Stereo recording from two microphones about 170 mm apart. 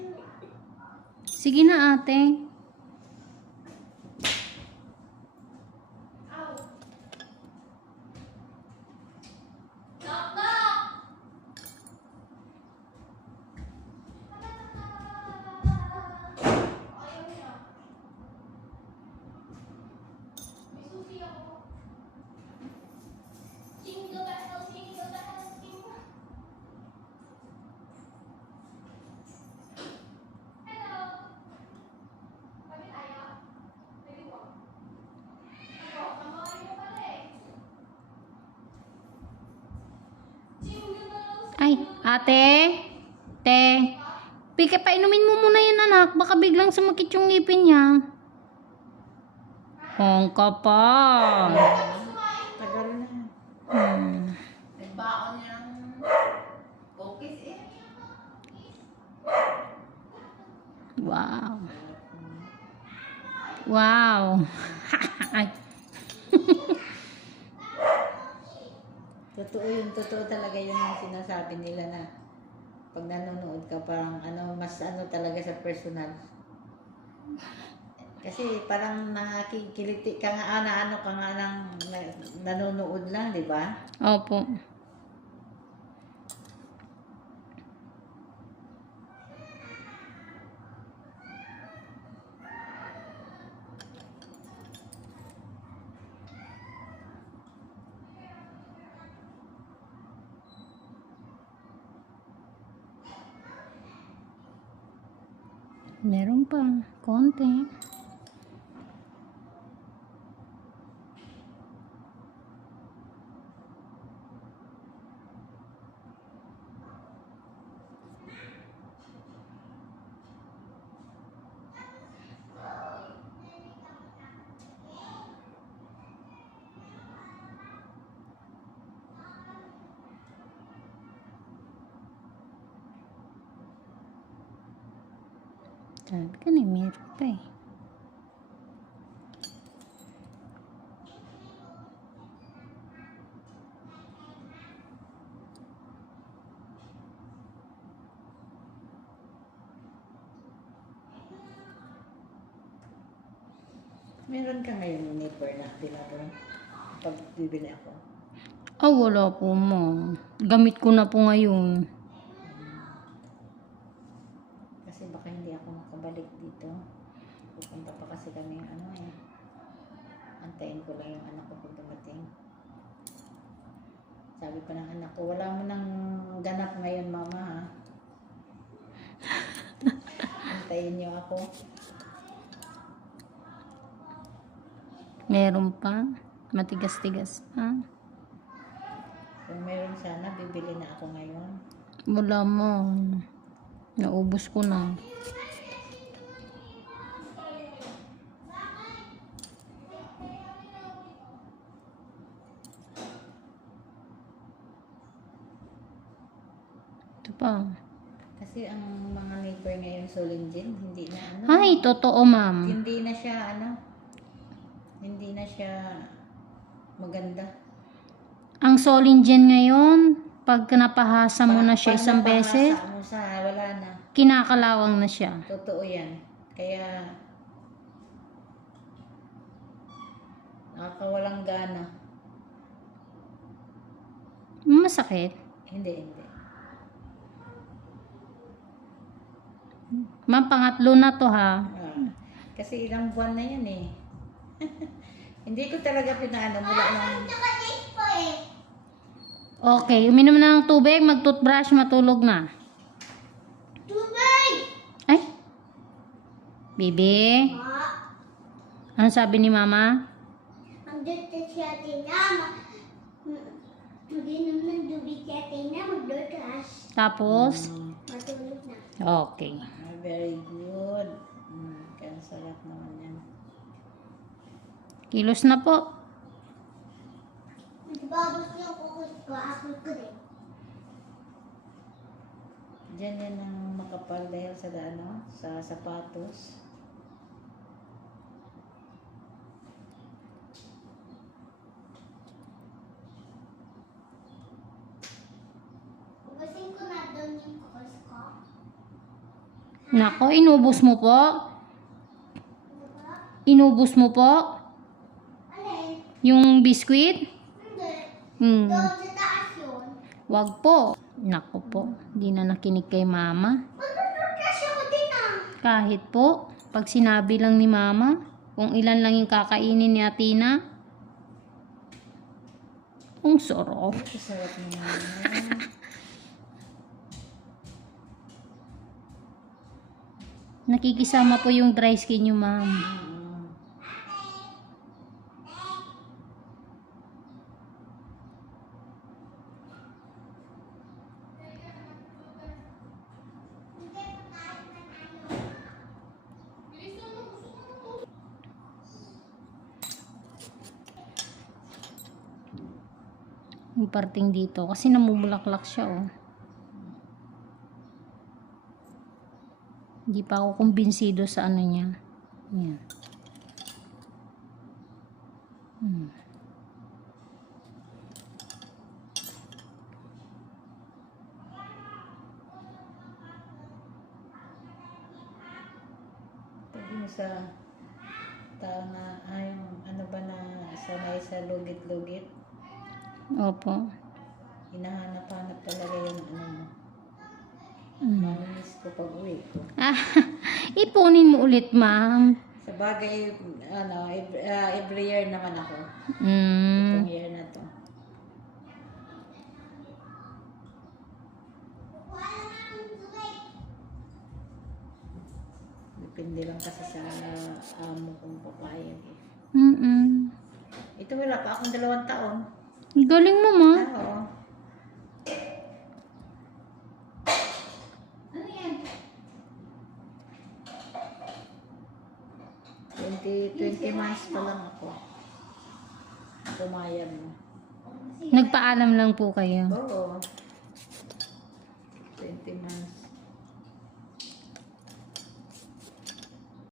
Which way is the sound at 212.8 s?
65° left (ahead or behind).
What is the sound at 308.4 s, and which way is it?
A child's voice, 75° right (ahead or behind).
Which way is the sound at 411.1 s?
75° left (ahead or behind).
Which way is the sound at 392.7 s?
80° left.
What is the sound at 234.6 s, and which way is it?
A woman's voice, 90° right.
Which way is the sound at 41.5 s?
90° right.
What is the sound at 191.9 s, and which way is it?
A woman's voice, 90° right.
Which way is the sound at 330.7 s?
90° right.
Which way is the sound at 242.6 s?
70° left (ahead or behind).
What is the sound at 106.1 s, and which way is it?
A child's voice, 90° right.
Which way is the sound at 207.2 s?
90° right.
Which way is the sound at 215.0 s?
65° left (ahead or behind).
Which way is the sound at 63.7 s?
90° right.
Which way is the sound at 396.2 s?
90° right.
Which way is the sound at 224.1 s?
90° right.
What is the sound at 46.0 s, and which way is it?
A woman's voice, 90° right.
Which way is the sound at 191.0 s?
45° left (ahead or behind).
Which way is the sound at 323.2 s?
90° right.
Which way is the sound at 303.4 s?
80° right.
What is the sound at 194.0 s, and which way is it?
A woman's voice, 90° right.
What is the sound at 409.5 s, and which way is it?
A woman's voice, 90° right.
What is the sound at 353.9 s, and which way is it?
A woman's voice, 90° right.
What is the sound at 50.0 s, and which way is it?
A woman's voice, 90° right.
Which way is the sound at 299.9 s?
85° right.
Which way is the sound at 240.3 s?
90° right.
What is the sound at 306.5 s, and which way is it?
A woman's voice, 90° right.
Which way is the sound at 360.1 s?
90° right.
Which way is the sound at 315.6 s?
90° right.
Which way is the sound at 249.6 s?
90° right.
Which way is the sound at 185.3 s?
90° right.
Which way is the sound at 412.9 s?
90° right.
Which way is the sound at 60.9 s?
90° right.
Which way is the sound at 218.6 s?
90° right.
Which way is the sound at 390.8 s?
90° right.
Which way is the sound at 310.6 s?
90° right.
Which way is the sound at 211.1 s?
90° right.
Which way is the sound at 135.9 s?
90° right.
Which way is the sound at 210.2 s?
65° left (ahead or behind).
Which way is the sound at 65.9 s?
75° right (ahead or behind).